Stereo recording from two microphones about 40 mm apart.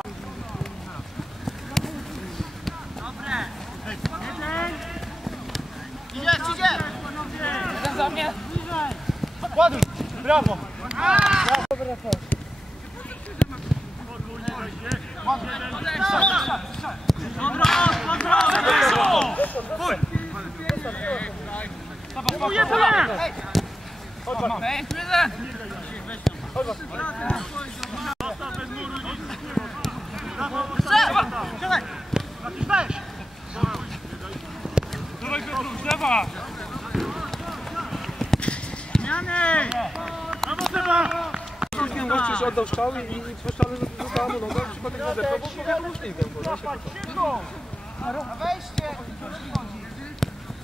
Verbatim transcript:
Idzie, idzie! Jeden za mnie! Ładuj! Brawo! Brawo! Dobra, dobra! Fuj! Próbuję pola! Chodź, Zostaw bez muru, nie siadaj! Weź! Dawaj go, Seba! Zmiany! Brawo, Seba! Gościu się oddał strzał i puszczamy została mu nogę, w przypadku zepnął, bo powiadł ucznikiem. Na wejście!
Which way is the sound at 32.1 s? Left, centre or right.
Right.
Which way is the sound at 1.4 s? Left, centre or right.
Centre.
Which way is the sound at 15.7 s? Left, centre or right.
Centre.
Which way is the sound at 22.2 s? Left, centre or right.
Centre.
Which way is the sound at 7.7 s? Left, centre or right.
Centre.